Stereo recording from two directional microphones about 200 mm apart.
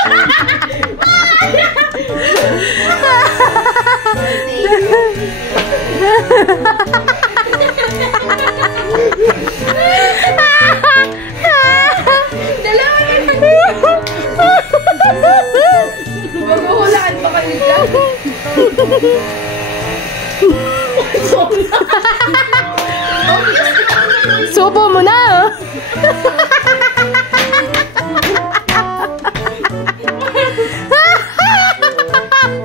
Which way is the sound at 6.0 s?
15° left (ahead or behind).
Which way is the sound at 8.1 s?
20° left (ahead or behind).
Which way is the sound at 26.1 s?
15° left (ahead or behind).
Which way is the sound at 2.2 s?
20° left (ahead or behind).